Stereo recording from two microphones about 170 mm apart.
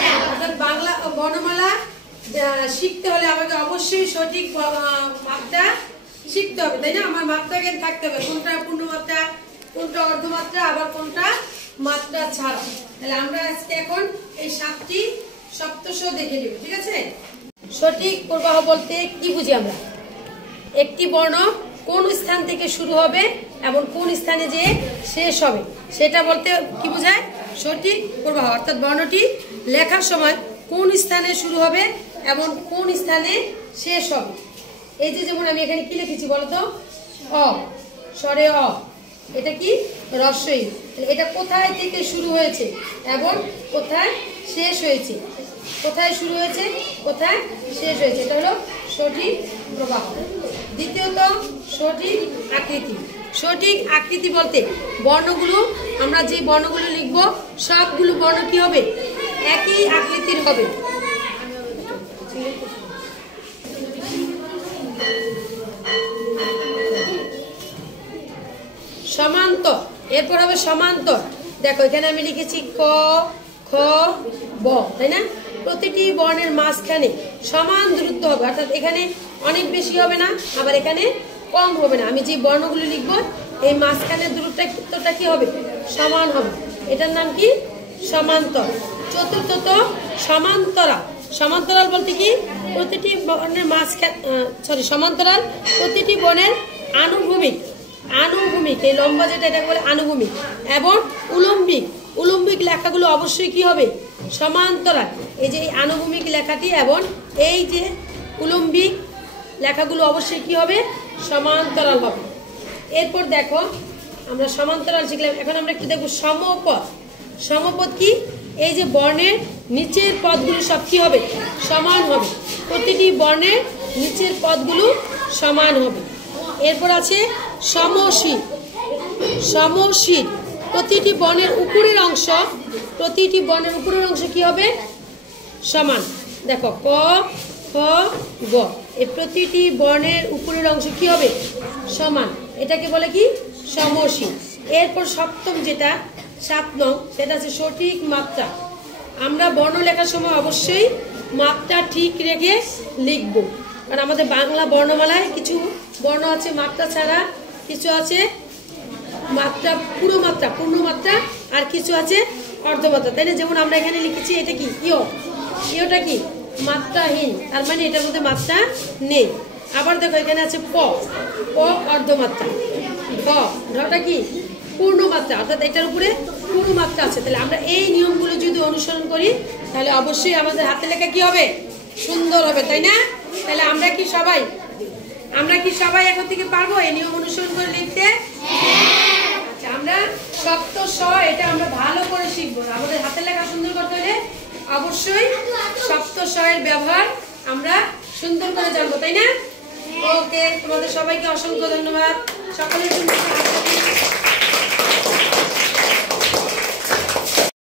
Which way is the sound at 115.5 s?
45° left (ahead or behind).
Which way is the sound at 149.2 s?
45° left (ahead or behind).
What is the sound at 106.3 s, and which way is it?
A woman's voice, 50° left (ahead or behind).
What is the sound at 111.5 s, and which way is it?
A woman's voice, 40° left (ahead or behind).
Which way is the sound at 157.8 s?
45° left (ahead or behind).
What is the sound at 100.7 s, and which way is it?
A woman's voice, 35° left (ahead or behind).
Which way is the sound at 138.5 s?
45° left (ahead or behind).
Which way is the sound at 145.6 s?
50° left (ahead or behind).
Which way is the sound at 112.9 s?
45° left (ahead or behind).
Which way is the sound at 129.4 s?
30° left (ahead or behind).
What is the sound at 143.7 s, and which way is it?
Speech, 50° left (ahead or behind).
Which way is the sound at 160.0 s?
50° left (ahead or behind).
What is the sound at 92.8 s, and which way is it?
A woman's voice, 40° left (ahead or behind).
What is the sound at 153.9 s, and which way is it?
Speech, 45° left (ahead or behind).